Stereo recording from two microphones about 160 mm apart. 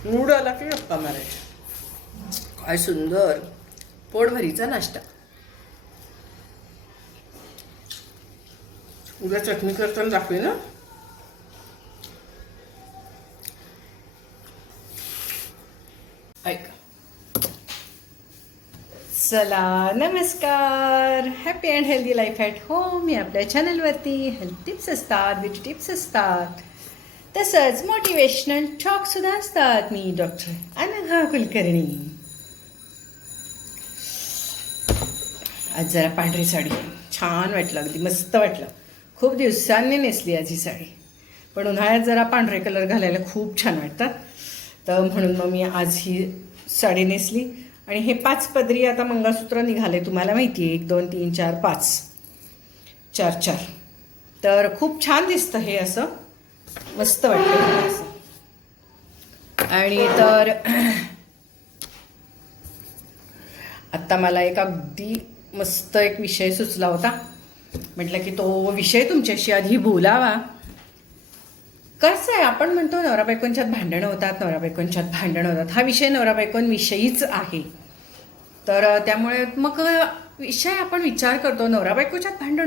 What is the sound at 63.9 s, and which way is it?
A woman's voice, 45° left (ahead or behind).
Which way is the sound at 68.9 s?
Centre (ahead or behind).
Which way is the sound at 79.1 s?
20° right (ahead or behind).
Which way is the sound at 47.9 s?
40° left (ahead or behind).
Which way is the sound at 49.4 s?
15° right (ahead or behind).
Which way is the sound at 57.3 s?
Centre (ahead or behind).